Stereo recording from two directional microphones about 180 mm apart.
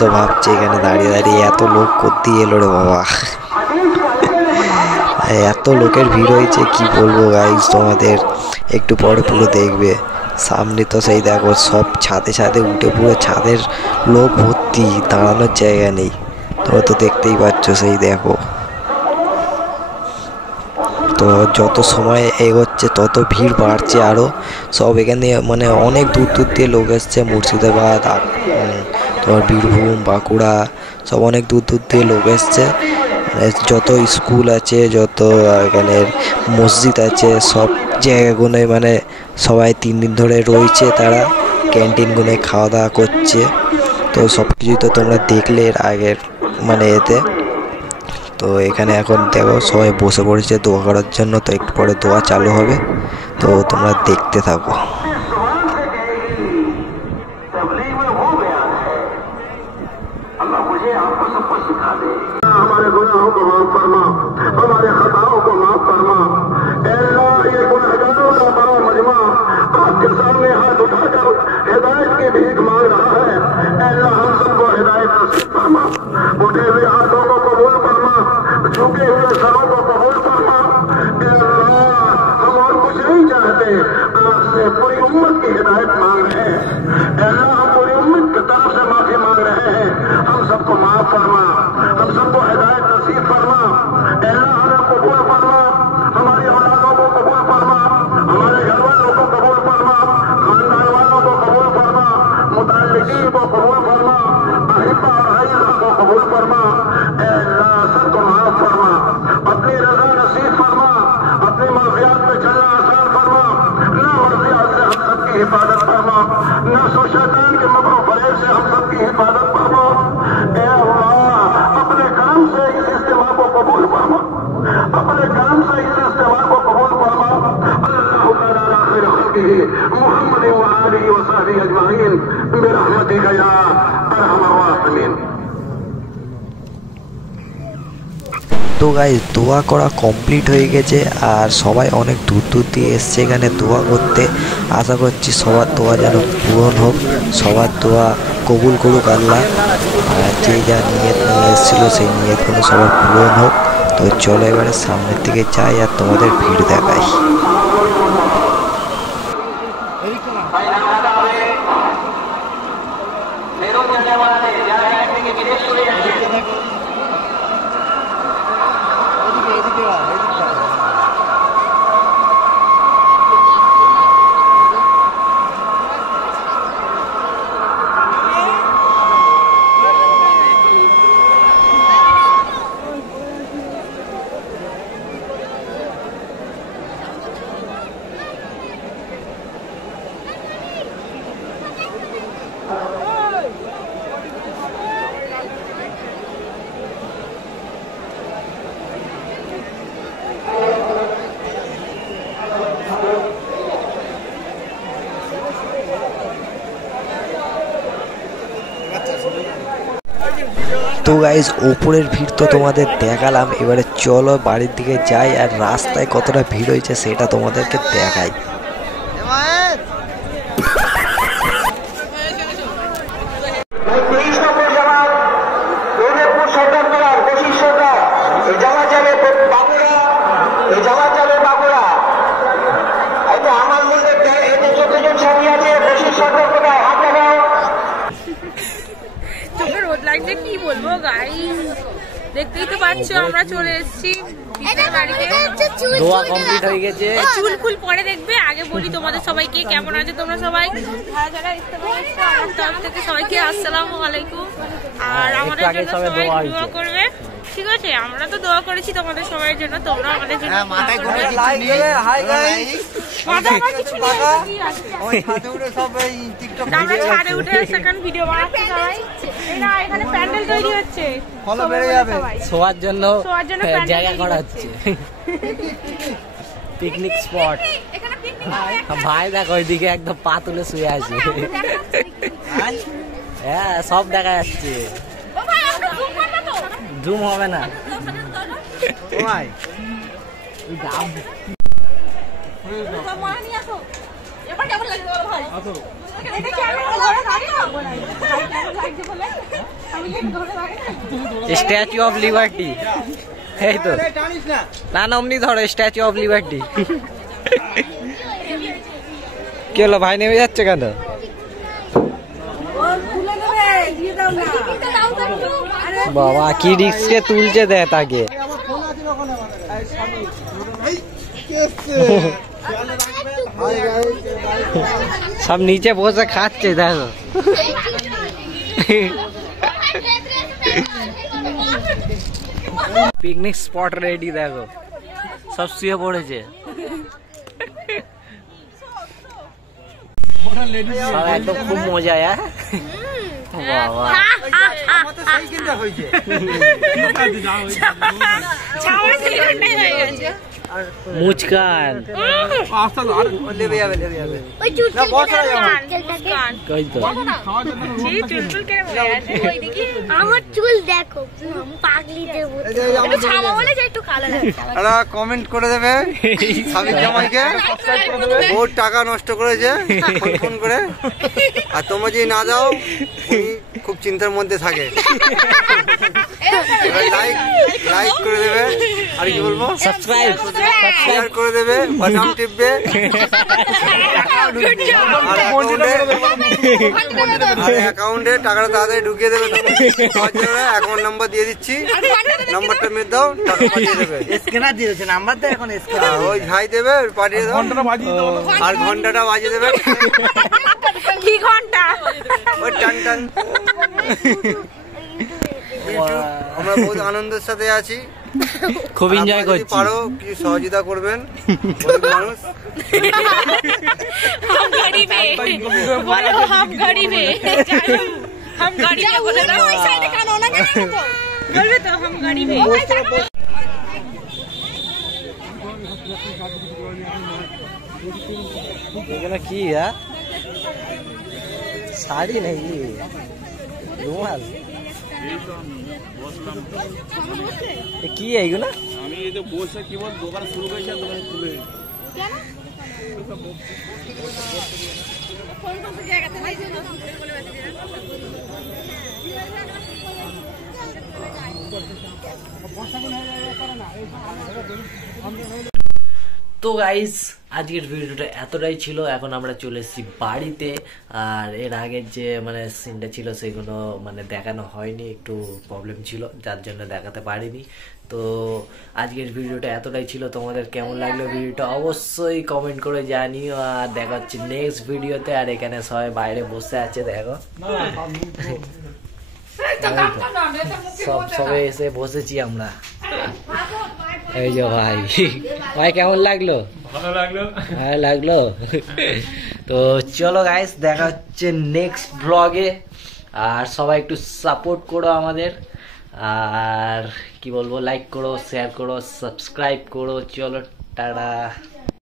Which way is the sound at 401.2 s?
25° left (ahead or behind).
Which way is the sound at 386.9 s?
50° left (ahead or behind).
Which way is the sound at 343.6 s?
Centre (ahead or behind).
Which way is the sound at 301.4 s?
Centre (ahead or behind).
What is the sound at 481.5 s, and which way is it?
Speech, 20° right (ahead or behind).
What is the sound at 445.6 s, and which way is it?
Speech, 45° left (ahead or behind).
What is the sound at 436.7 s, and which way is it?
Speech, 45° left (ahead or behind).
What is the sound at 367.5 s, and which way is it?
Speech, 65° left (ahead or behind).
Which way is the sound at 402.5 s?
25° right (ahead or behind).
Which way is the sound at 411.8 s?
5° left (ahead or behind).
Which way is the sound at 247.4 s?
10° left (ahead or behind).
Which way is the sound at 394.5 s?
10° right (ahead or behind).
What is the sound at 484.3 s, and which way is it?
A man's voice, 55° left (ahead or behind).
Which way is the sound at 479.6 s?
10° right (ahead or behind).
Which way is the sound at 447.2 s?
65° left (ahead or behind).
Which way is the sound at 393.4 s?
30° right (ahead or behind).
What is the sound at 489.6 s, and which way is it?
Speech, 55° left (ahead or behind).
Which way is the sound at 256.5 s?
5° left (ahead or behind).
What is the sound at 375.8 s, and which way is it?
Speech, 60° left (ahead or behind).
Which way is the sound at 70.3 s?
50° right (ahead or behind).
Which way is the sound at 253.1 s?
10° left (ahead or behind).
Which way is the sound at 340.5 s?
25° right (ahead or behind).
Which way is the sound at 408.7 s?
35° right (ahead or behind).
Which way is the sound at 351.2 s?
50° right (ahead or behind).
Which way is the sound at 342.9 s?
5° left (ahead or behind).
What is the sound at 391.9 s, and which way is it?
Speech, 40° left (ahead or behind).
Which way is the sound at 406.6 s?
20° right (ahead or behind).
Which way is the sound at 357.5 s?
10° right (ahead or behind).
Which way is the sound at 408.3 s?
10° left (ahead or behind).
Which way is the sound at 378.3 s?
15° left (ahead or behind).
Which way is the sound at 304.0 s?
90° left.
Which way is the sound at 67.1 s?
50° right (ahead or behind).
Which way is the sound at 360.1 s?
15° right (ahead or behind).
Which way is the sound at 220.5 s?
Centre (ahead or behind).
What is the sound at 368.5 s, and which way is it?
Speech, 15° left (ahead or behind).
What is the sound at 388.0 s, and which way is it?
A man's voice, 10° left (ahead or behind).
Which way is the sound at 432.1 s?
15° right (ahead or behind).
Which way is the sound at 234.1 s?
65° right (ahead or behind).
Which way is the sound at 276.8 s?
15° right (ahead or behind).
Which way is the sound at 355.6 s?
5° left (ahead or behind).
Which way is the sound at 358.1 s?
15° left (ahead or behind).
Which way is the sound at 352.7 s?
10° right (ahead or behind).